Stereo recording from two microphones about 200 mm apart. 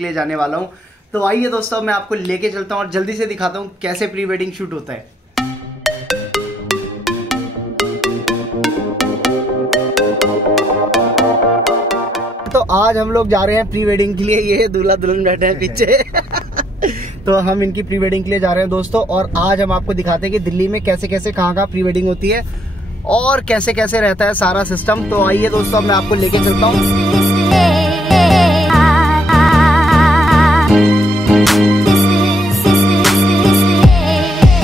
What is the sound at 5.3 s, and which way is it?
Music, centre (ahead or behind).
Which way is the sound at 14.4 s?
50° right (ahead or behind).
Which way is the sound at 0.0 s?
Centre (ahead or behind).